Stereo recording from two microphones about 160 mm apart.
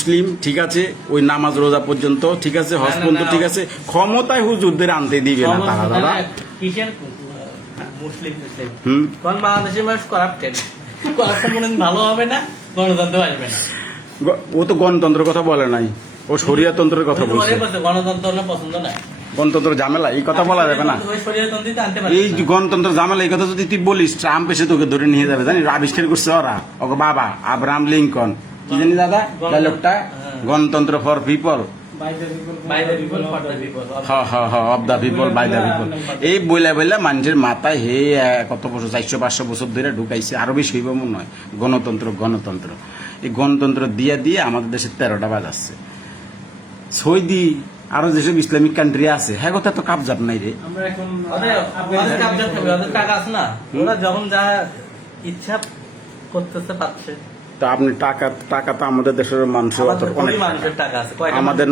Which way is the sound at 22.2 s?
10° left (ahead or behind).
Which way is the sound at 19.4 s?
35° left (ahead or behind).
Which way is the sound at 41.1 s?
10° left (ahead or behind).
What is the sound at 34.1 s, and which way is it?
A man's voice, centre (ahead or behind).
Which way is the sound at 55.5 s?
15° left (ahead or behind).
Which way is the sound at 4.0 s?
10° left (ahead or behind).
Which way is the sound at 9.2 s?
5° left (ahead or behind).